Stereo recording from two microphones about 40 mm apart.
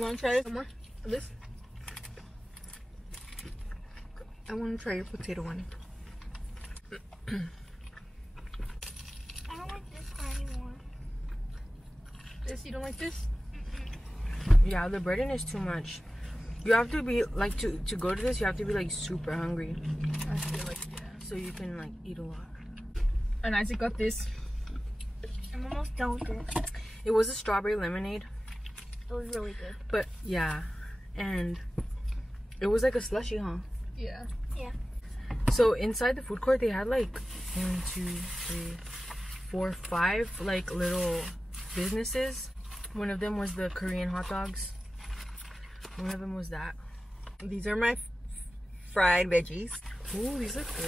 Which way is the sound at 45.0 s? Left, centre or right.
Centre.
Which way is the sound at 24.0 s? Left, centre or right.
Centre.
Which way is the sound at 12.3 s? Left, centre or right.
Centre.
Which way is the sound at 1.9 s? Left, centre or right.
Centre.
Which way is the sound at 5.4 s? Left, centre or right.
Centre.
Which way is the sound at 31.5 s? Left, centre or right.
Centre.